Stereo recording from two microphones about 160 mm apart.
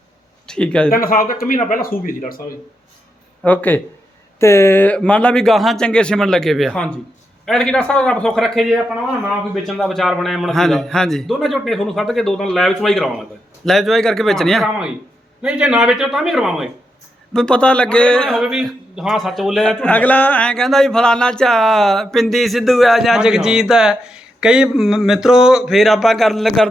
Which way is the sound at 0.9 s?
65° left (ahead or behind).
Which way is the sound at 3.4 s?
10° left (ahead or behind).